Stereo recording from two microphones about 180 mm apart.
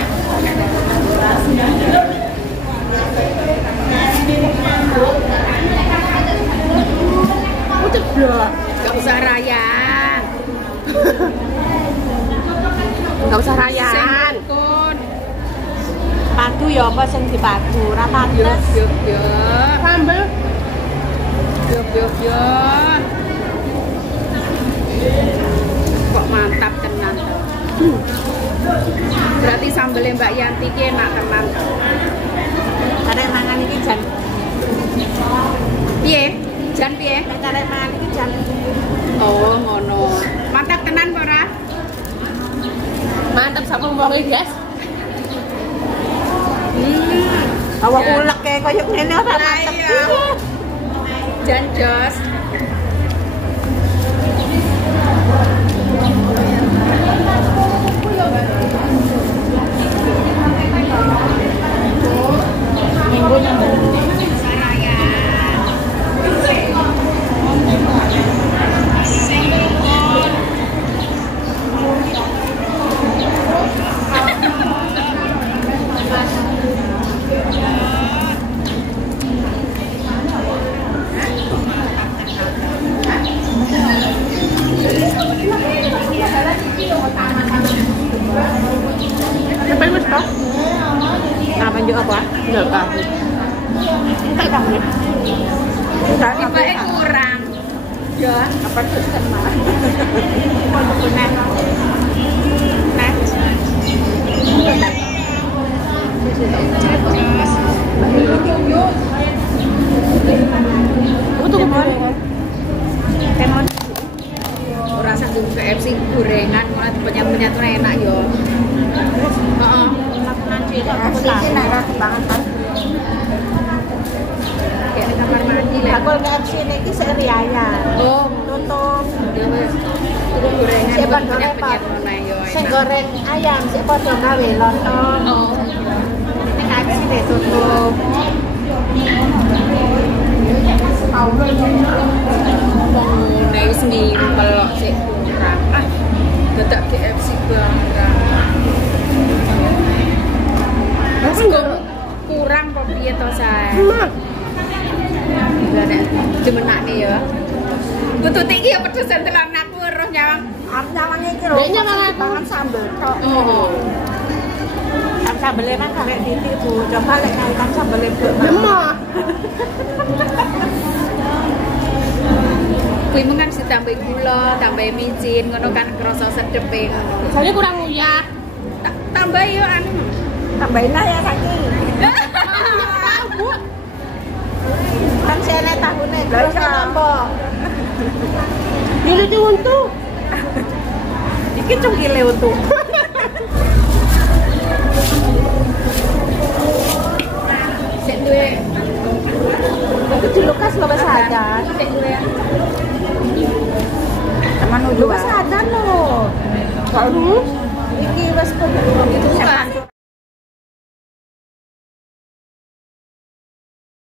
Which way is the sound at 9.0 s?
65° left (ahead or behind).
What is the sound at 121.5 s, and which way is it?
Vehicle, 20° left (ahead or behind).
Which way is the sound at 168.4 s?
20° right (ahead or behind).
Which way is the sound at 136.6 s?
10° left (ahead or behind).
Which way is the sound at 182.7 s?
20° right (ahead or behind).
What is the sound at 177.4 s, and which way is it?
A child's voice, 25° right (ahead or behind).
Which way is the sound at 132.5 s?
20° left (ahead or behind).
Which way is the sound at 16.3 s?
5° left (ahead or behind).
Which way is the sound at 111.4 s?
25° right (ahead or behind).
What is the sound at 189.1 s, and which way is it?
Speech, 15° right (ahead or behind).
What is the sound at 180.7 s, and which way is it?
A woman's voice, 10° left (ahead or behind).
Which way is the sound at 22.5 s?
65° left (ahead or behind).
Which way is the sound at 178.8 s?
65° left (ahead or behind).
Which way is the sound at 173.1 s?
65° left (ahead or behind).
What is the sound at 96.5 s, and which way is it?
A woman's voice, 60° left (ahead or behind).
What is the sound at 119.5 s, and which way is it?
Music, 65° left (ahead or behind).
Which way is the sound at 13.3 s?
15° right (ahead or behind).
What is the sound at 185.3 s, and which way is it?
A woman's voice, 15° left (ahead or behind).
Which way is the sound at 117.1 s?
65° left (ahead or behind).